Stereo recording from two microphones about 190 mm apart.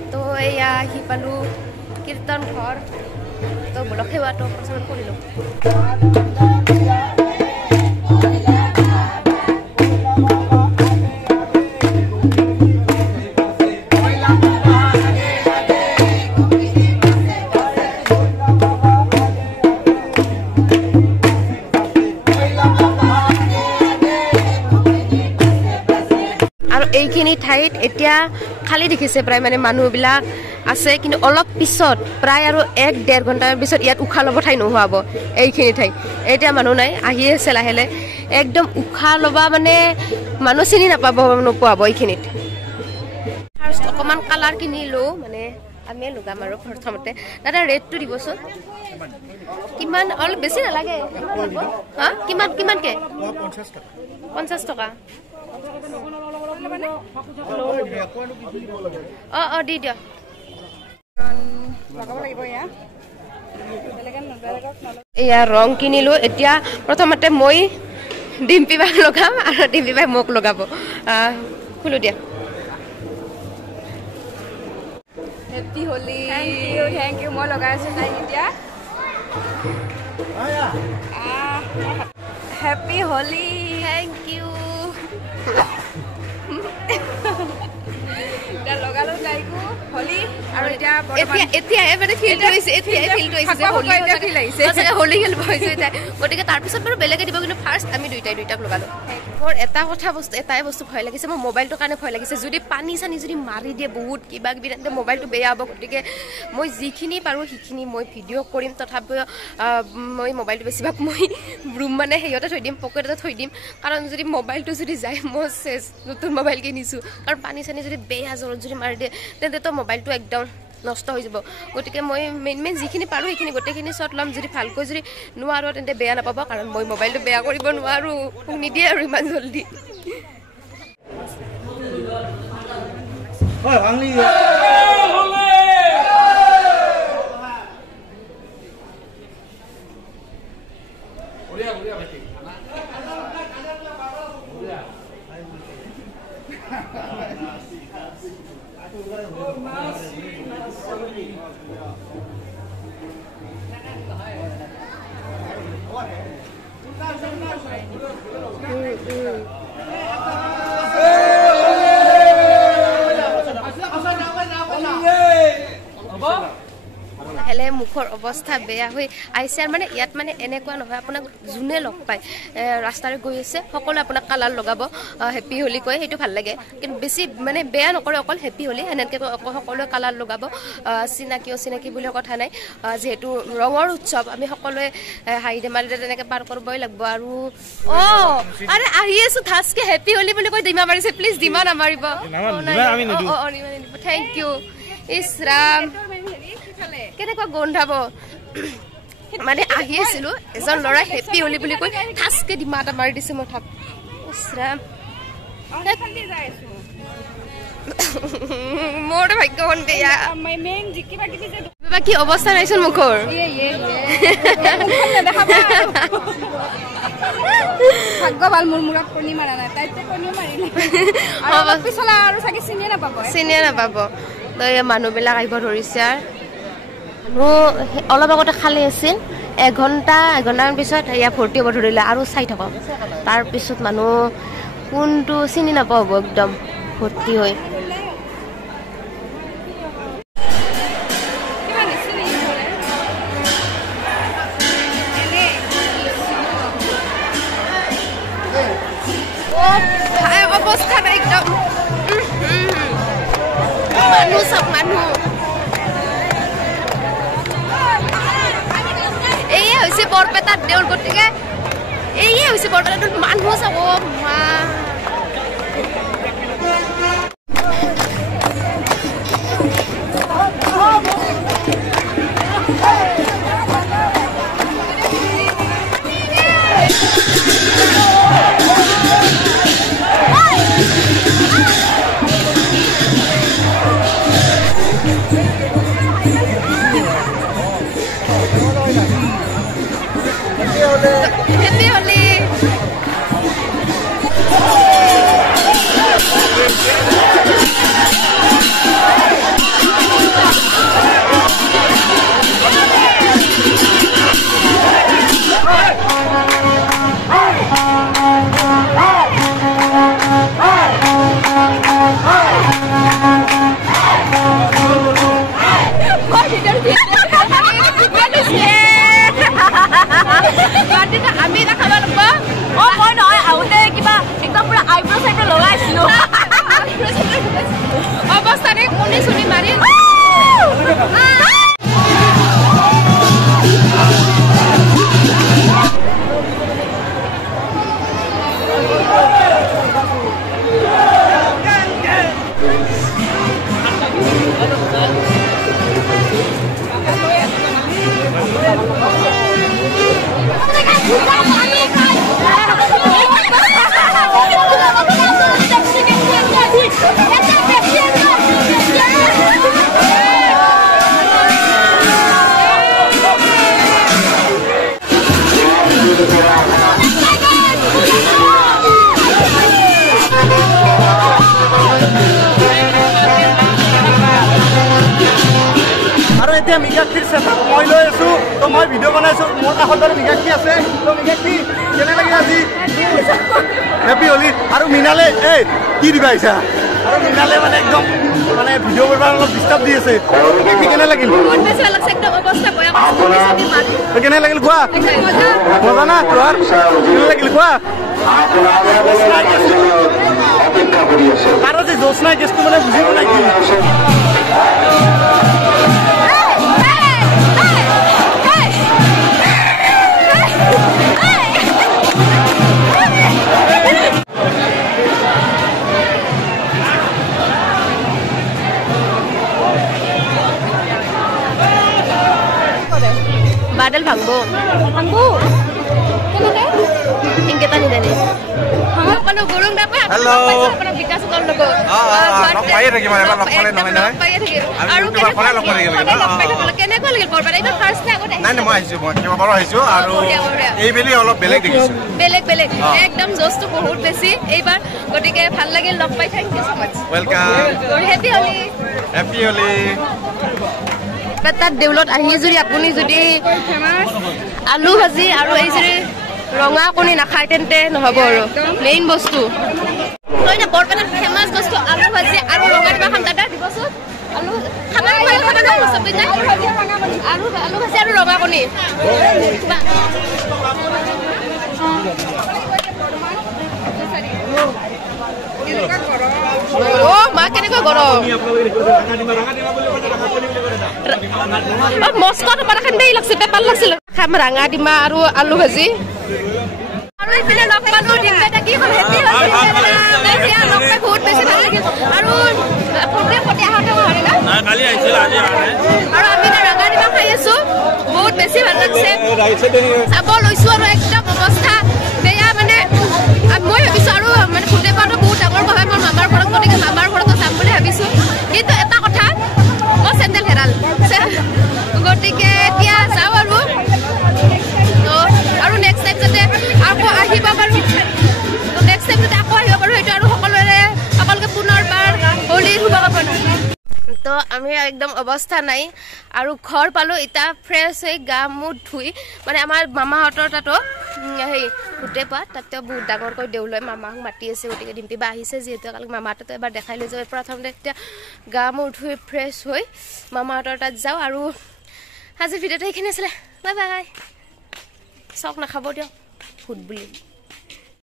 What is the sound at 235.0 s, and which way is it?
Speech, 15° left (ahead or behind).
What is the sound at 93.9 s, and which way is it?
A woman's voice, 20° left (ahead or behind).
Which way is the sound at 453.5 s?
50° right (ahead or behind).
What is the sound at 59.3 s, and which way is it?
Speech, centre (ahead or behind).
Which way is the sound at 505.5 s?
5° right (ahead or behind).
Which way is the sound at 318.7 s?
5° left (ahead or behind).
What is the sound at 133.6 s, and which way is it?
Speech, 50° right (ahead or behind).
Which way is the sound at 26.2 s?
10° left (ahead or behind).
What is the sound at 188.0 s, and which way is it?
Speech, 15° right (ahead or behind).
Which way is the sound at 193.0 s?
10° right (ahead or behind).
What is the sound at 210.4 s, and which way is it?
A woman's voice, 30° left (ahead or behind).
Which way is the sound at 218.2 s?
20° left (ahead or behind).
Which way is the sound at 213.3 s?
35° left (ahead or behind).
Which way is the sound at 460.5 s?
Centre (ahead or behind).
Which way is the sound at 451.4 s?
15° left (ahead or behind).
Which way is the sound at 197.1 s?
5° left (ahead or behind).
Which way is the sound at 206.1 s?
40° left (ahead or behind).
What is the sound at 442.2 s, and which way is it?
Speech, 10° right (ahead or behind).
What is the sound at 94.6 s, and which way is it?
A woman's voice, centre (ahead or behind).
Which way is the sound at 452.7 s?
20° left (ahead or behind).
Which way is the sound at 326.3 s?
15° left (ahead or behind).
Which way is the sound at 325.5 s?
10° left (ahead or behind).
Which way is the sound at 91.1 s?
Centre (ahead or behind).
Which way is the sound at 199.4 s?
5° right (ahead or behind).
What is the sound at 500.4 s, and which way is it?
Music, 5° right (ahead or behind).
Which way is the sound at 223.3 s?
Centre (ahead or behind).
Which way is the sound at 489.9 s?
10° right (ahead or behind).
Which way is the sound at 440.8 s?
5° left (ahead or behind).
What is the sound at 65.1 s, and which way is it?
Speech, 15° left (ahead or behind).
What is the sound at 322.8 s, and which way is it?
Hubbub, 10° left (ahead or behind).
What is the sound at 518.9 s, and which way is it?
Music, 10° right (ahead or behind).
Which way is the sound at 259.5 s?
5° right (ahead or behind).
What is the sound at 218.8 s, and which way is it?
A woman's voice, 40° left (ahead or behind).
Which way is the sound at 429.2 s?
10° right (ahead or behind).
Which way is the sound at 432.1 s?
10° right (ahead or behind).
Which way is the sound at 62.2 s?
35° left (ahead or behind).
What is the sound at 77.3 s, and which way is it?
A woman's voice, 15° left (ahead or behind).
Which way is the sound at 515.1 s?
Centre (ahead or behind).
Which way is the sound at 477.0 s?
5° right (ahead or behind).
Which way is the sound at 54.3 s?
5° left (ahead or behind).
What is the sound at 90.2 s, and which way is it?
Music, 25° left (ahead or behind).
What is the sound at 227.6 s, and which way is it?
A woman's voice, 20° left (ahead or behind).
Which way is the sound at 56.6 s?
20° left (ahead or behind).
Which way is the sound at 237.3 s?
25° left (ahead or behind).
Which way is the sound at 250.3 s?
5° right (ahead or behind).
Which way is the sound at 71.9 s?
5° left (ahead or behind).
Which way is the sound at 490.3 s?
10° right (ahead or behind).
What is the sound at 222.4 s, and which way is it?
A woman's voice, 35° left (ahead or behind).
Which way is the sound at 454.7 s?
25° left (ahead or behind).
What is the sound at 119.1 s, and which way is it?
A woman's voice, centre (ahead or behind).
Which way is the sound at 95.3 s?
5° right (ahead or behind).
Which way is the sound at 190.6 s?
5° right (ahead or behind).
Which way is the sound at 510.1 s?
5° right (ahead or behind).